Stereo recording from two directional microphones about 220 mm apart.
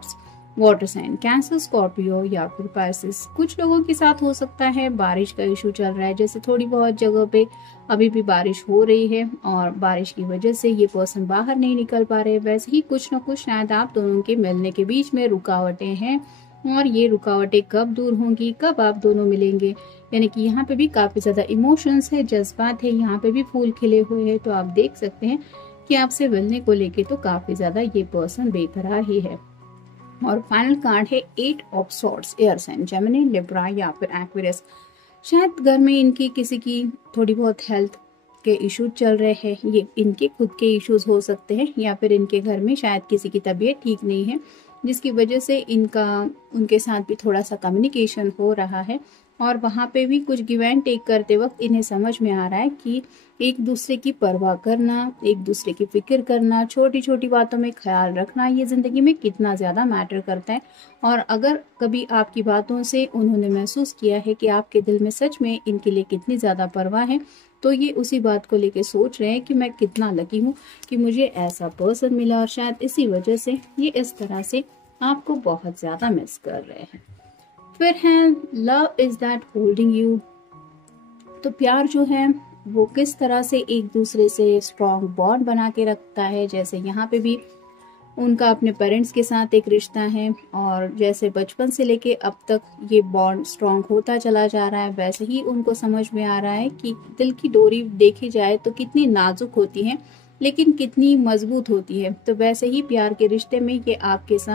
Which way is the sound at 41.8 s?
40° left (ahead or behind).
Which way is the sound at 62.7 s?
35° left (ahead or behind).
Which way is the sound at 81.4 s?
35° left (ahead or behind).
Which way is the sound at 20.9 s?
35° left (ahead or behind).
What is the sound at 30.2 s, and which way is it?
A woman's voice, 40° left (ahead or behind).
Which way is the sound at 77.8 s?
40° left (ahead or behind).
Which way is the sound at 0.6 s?
40° left (ahead or behind).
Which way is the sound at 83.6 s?
35° left (ahead or behind).